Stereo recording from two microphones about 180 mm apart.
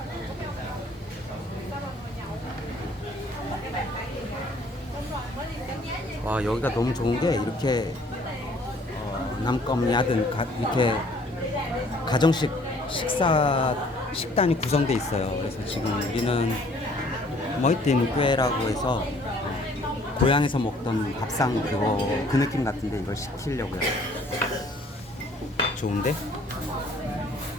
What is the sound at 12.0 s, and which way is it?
Speech, 25° left (ahead or behind).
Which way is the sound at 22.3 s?
20° left (ahead or behind).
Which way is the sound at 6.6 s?
10° left (ahead or behind).